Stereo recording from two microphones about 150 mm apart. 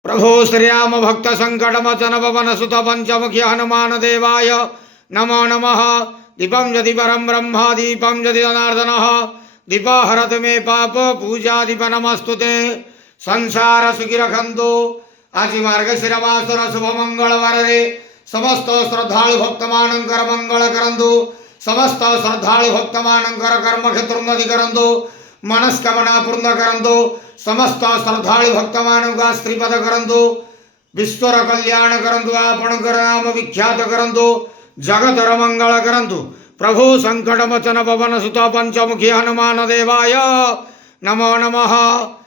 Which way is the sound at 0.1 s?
10° left (ahead or behind).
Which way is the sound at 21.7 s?
20° left (ahead or behind).